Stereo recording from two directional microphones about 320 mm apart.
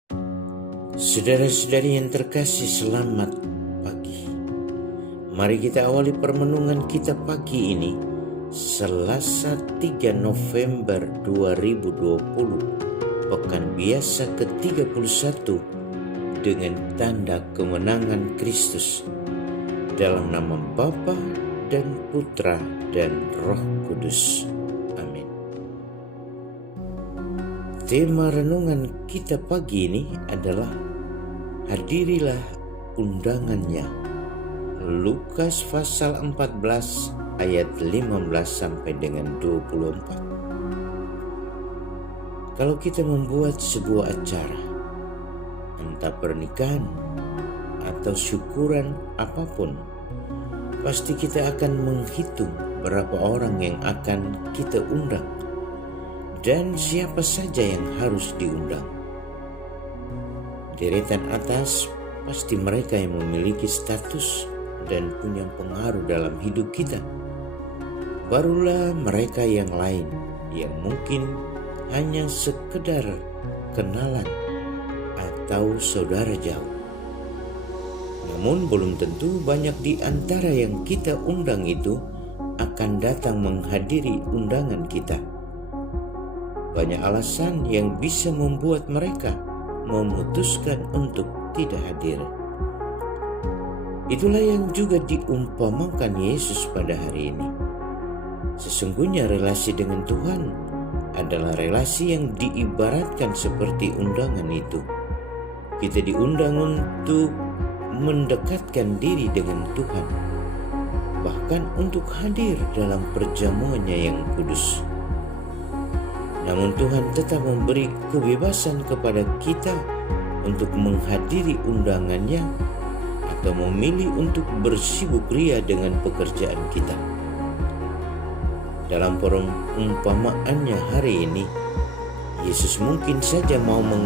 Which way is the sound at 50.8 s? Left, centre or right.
Right.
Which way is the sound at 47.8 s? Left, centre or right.
Right.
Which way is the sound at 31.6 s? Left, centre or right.
Right.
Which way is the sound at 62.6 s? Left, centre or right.
Right.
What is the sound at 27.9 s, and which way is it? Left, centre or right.
Speech, right.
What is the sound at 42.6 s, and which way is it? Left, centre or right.
Speech, right.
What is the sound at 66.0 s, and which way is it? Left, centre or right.
Speech, right.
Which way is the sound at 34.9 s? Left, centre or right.
Right.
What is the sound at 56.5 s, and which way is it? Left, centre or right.
Speech, right.